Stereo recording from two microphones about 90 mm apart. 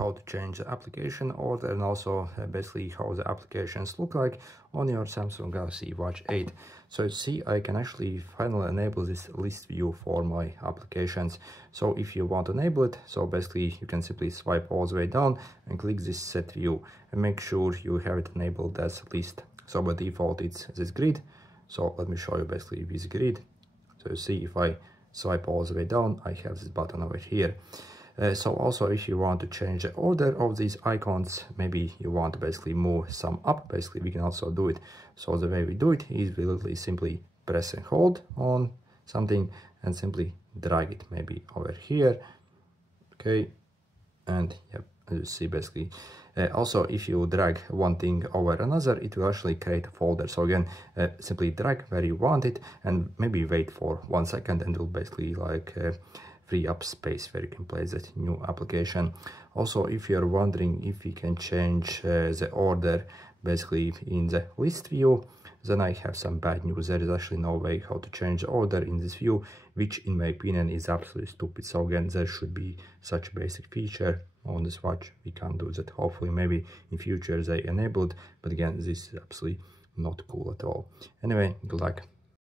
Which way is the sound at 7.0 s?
55° right (ahead or behind).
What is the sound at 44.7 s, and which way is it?
Speech, 35° right (ahead or behind).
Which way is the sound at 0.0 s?
35° right (ahead or behind).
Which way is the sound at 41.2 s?
45° right (ahead or behind).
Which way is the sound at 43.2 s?
55° right (ahead or behind).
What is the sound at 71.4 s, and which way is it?
Speech, 35° right (ahead or behind).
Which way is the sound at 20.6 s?
40° right (ahead or behind).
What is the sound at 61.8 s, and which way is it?
Speech, 40° right (ahead or behind).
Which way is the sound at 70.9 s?
25° right (ahead or behind).